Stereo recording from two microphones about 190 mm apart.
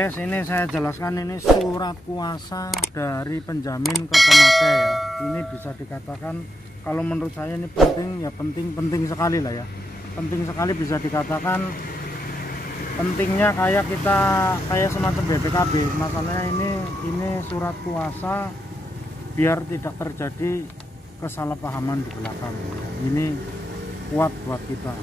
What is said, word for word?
Guys, ini saya jelaskan, ini surat kuasa dari penjamin ke pemakai ya. Ini bisa dikatakan, kalau menurut saya ini penting ya, penting-penting sekali lah ya. Penting sekali, bisa dikatakan pentingnya kayak kita kayak semacam B P K B. Masalahnya ini ini surat kuasa biar tidak terjadi kesalahpahaman di belakang. Ini kuat buat kita.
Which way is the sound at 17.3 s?
10° left (ahead or behind).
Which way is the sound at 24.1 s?
10° left (ahead or behind).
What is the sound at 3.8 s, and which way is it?
Speech, centre (ahead or behind).